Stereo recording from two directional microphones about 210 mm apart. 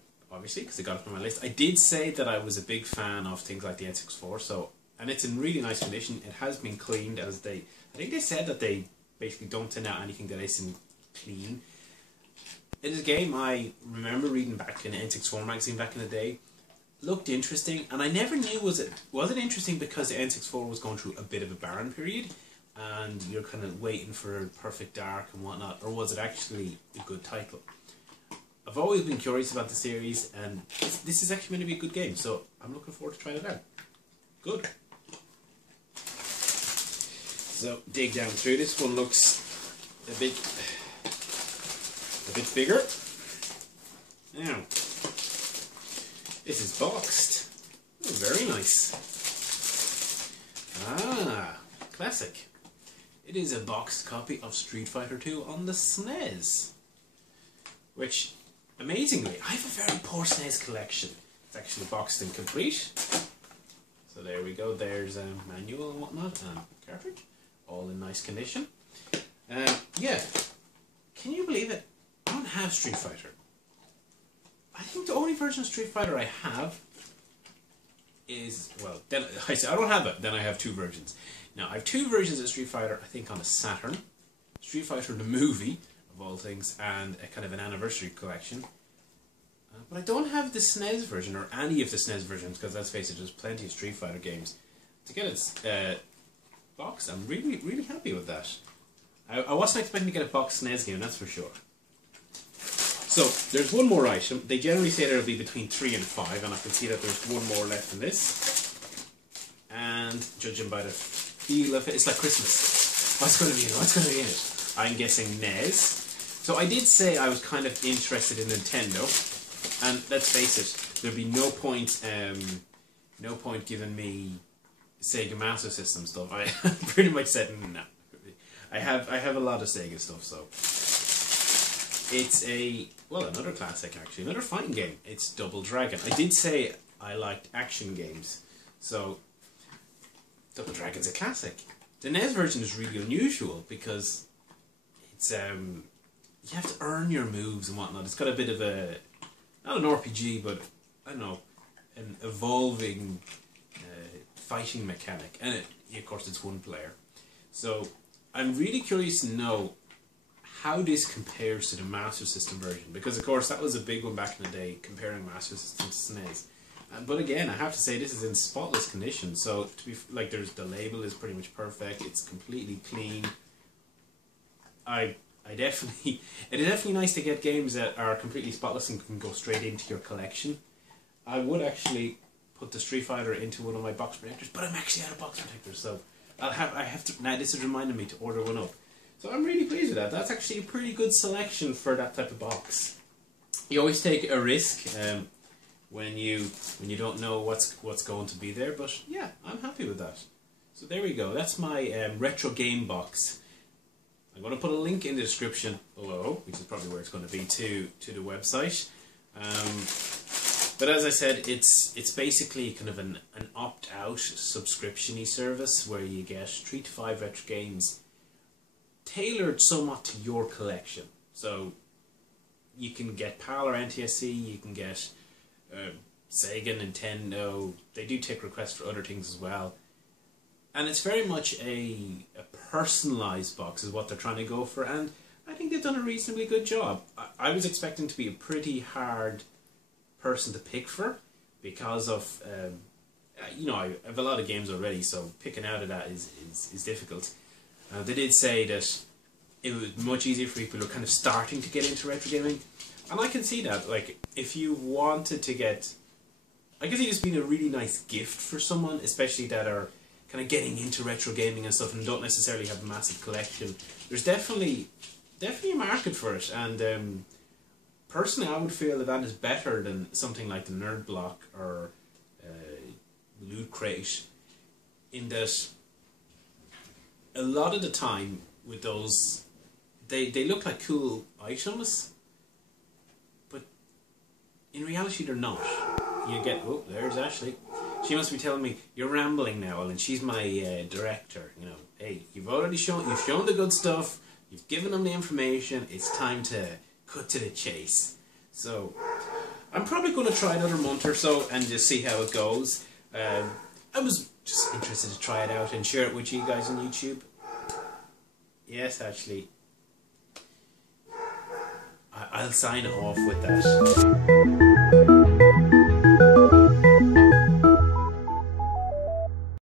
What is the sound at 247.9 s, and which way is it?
Speech, 5° left (ahead or behind).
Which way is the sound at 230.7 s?
5° left (ahead or behind).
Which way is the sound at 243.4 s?
5° left (ahead or behind).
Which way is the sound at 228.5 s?
5° left (ahead or behind).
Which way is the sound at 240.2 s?
5° left (ahead or behind).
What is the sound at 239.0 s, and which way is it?
Speech, 5° left (ahead or behind).